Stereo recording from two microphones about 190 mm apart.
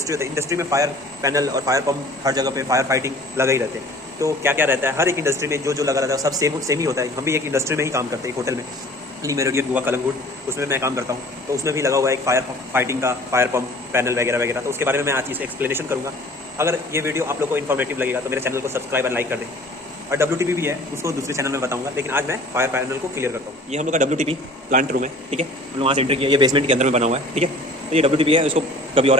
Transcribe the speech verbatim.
Industry में fire panel और fire pump हर जगह पे फायर फाइटिंग लगा ही रहते हैं। तो क्या क्या रहता है हर एक इंडस्ट्री में जो जो लगा रहता है सब सेम सेम ही होता है। हम भी एक इंडस्ट्री में ही काम करते हैं, एक होटल में ली मेरिडियन गोवा कलंगुट, उसमें मैं काम करता हूँ। तो उसमें भी लगा हुआ है एक फायर फाइटिंग का फायर पंप पैनल वगैरह वगैरह। तो उसके बारे में मैं आज चीज़ एक्सप्लेनेशन करूँगा। अगर ये वीडियो आप लोग को इन्फॉर्मेटिव लगेगा तो मेरे चैनल को सब्सक्राइब और लाइक कर दें। और डब्ल्यू टी पी भी है, उसको दूसरे चैनल में बताऊंगा, लेकिन आज मैं फायर पैनल को क्लियर करता हूँ। ये हम लोग का W T P plant room है, ठीक है। हम लोग वहाँ से एंटर किया, ये बेसमेंट के अंदर में बना हुआ है, ठीक है। तो ये डब्ल्यू टी पी है, इसको कभी और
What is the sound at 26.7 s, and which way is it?
A man's voice, 35° right (ahead or behind).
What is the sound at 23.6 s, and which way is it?
A man's voice, 40° right (ahead or behind).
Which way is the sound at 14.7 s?
10° right (ahead or behind).